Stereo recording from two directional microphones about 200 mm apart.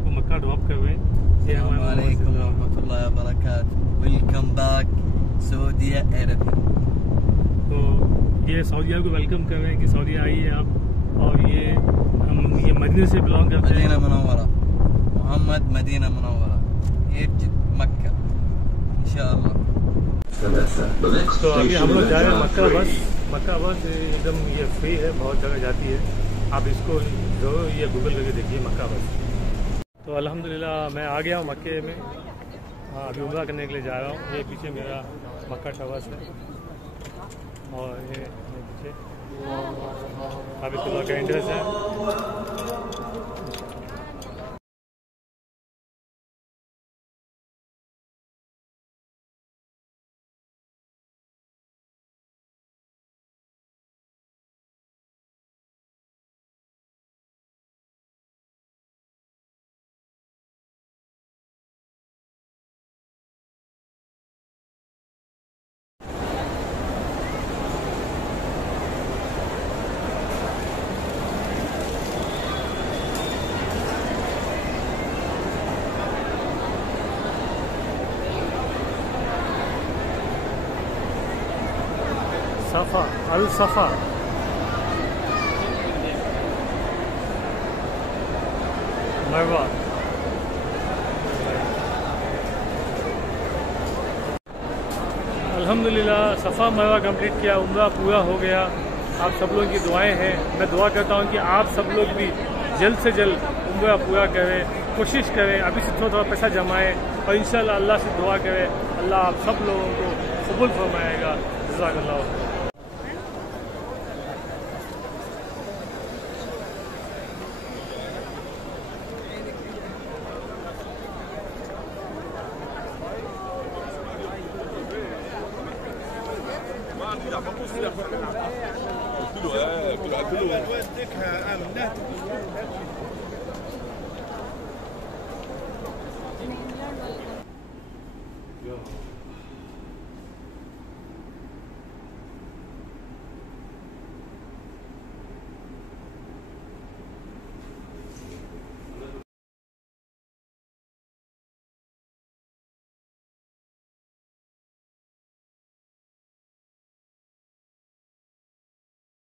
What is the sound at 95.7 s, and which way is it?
Speech, 5° right (ahead or behind).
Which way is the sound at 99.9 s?
5° right (ahead or behind).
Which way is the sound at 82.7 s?
20° left (ahead or behind).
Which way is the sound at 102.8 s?
5° right (ahead or behind).